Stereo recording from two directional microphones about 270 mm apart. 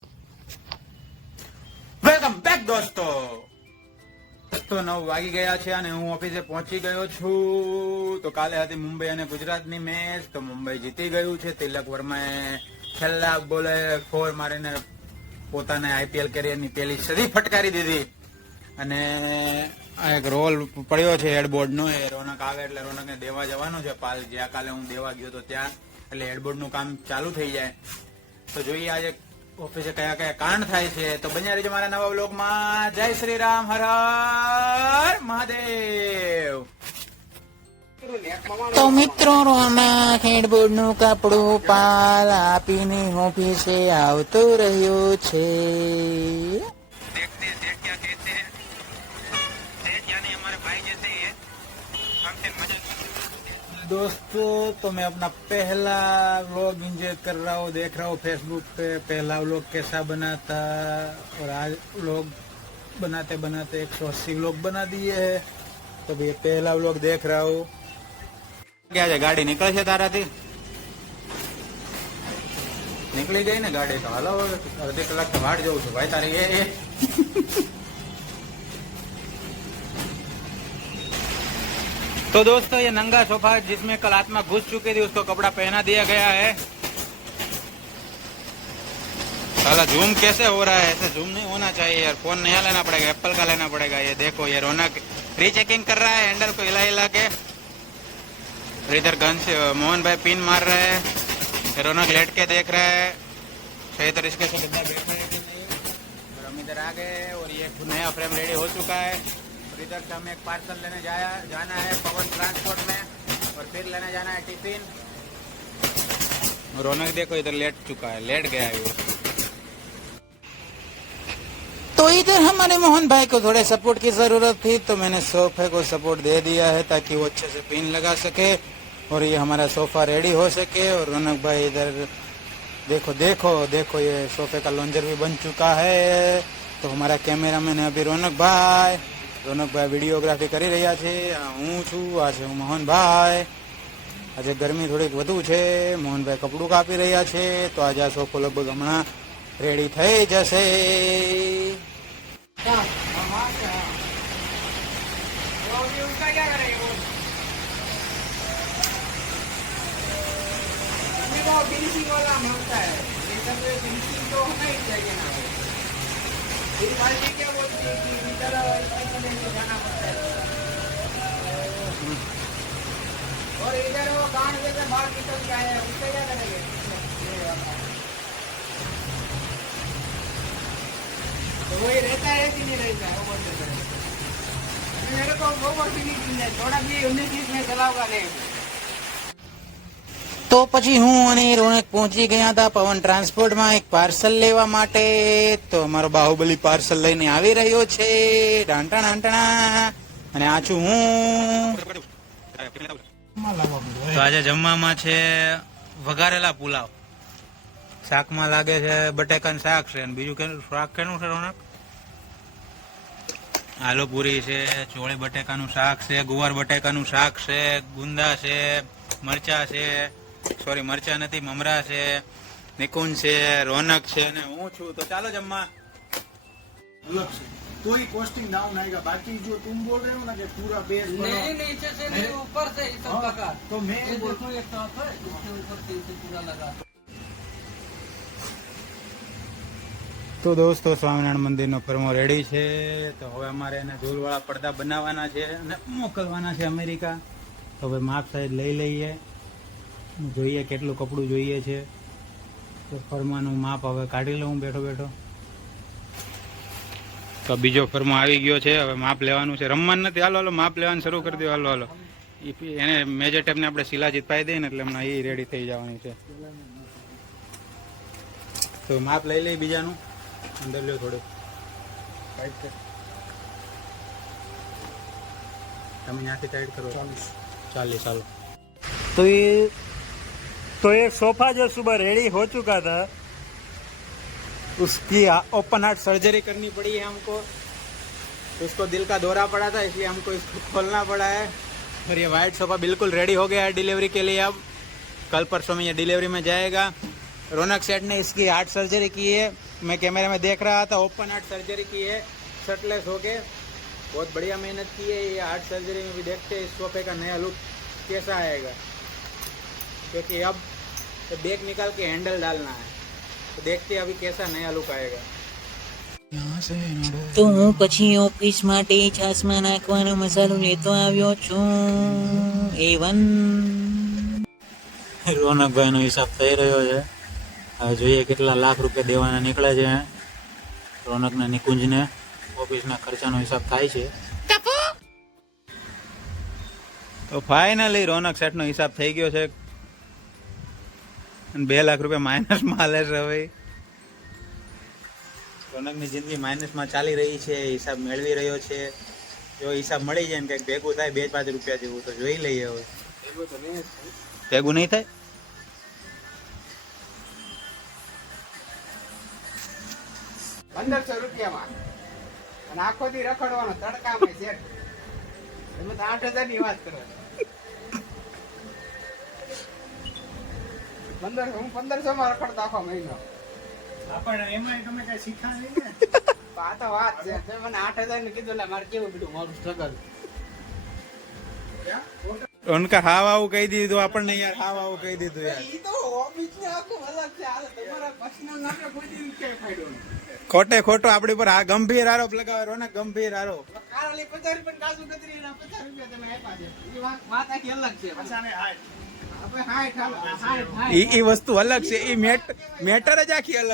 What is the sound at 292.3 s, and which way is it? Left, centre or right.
Speech, centre.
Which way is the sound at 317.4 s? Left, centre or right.
Centre.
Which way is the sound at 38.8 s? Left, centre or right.
Centre.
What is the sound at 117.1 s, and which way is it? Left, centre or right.
A man's voice, centre.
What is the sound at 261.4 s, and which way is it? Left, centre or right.
Speech, right.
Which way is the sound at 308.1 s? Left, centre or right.
Centre.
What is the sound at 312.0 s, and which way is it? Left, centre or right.
Speech, centre.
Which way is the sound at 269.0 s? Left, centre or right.
Centre.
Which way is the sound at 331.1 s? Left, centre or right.
Centre.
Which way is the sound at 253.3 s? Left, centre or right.
Centre.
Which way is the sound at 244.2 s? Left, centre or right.
Centre.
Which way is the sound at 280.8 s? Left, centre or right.
Centre.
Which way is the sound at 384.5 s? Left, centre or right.
Centre.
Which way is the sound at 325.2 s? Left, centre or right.
Right.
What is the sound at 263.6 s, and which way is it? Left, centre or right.
Speech, right.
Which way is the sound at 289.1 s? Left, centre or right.
Centre.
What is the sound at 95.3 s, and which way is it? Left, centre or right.
A man's voice, centre.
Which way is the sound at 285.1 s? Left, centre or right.
Centre.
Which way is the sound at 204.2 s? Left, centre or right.
Centre.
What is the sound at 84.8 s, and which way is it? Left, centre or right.
Speech, centre.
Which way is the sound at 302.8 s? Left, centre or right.
Centre.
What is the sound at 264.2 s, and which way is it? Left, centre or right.
Speech, centre.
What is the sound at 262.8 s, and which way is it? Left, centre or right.
Speech, centre.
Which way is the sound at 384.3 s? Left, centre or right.
Left.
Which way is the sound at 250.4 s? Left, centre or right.
Centre.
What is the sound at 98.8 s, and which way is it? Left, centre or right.
A man's voice, centre.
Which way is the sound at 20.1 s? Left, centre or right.
Centre.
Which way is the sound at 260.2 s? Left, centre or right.
Right.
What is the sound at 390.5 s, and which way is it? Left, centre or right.
A man's voice, centre.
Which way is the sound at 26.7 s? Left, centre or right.
Centre.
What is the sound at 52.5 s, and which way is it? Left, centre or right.
Vehicle, centre.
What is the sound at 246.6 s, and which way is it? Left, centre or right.
A man's voice, centre.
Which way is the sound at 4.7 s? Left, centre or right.
Centre.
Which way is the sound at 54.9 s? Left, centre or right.
Centre.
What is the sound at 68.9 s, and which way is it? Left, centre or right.
A man's voice, centre.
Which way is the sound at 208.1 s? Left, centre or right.
Centre.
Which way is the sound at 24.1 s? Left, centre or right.
Centre.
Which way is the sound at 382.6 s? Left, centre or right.
Centre.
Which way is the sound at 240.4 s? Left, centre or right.
Centre.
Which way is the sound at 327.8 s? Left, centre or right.
Centre.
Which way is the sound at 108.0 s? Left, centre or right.
Centre.